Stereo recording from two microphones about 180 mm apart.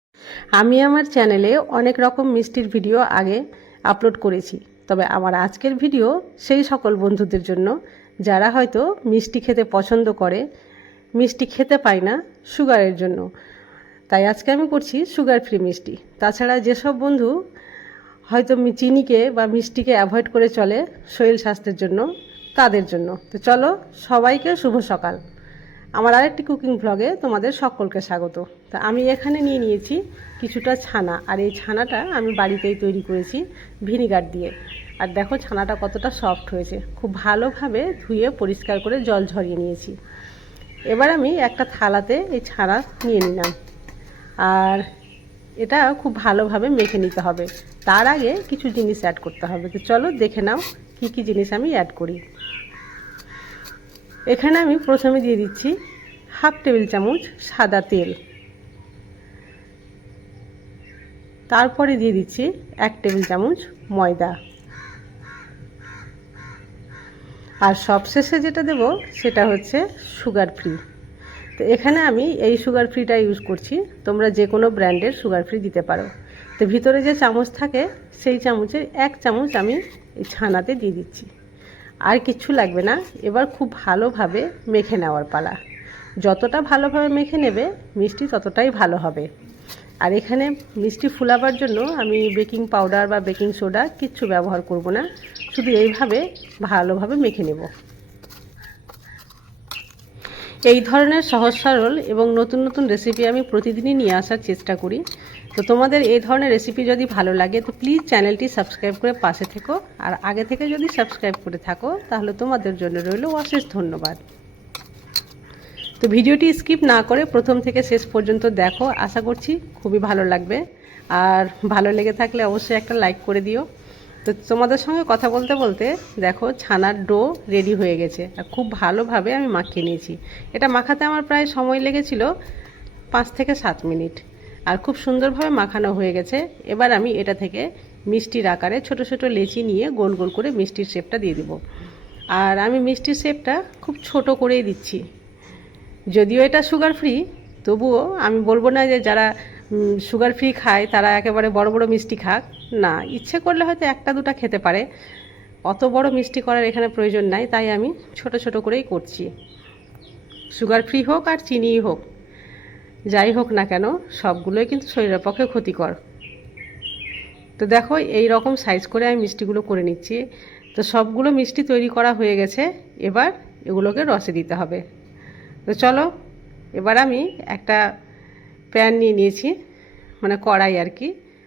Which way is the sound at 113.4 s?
5° right (ahead or behind).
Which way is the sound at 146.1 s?
5° right (ahead or behind).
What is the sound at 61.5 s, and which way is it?
A woman's voice, 10° right (ahead or behind).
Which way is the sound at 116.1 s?
10° right (ahead or behind).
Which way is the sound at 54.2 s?
10° right (ahead or behind).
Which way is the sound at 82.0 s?
15° right (ahead or behind).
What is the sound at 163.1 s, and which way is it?
A woman's voice, 10° right (ahead or behind).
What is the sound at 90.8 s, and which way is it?
Speech, 10° right (ahead or behind).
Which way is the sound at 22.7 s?
20° right (ahead or behind).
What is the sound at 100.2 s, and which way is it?
Speech, 15° right (ahead or behind).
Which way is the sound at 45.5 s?
10° right (ahead or behind).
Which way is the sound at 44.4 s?
10° right (ahead or behind).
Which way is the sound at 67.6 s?
15° right (ahead or behind).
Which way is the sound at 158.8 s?
10° right (ahead or behind).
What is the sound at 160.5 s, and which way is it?
A woman's voice, 10° right (ahead or behind).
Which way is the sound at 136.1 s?
10° right (ahead or behind).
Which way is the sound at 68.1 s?
15° right (ahead or behind).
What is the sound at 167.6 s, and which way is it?
A woman's voice, 10° right (ahead or behind).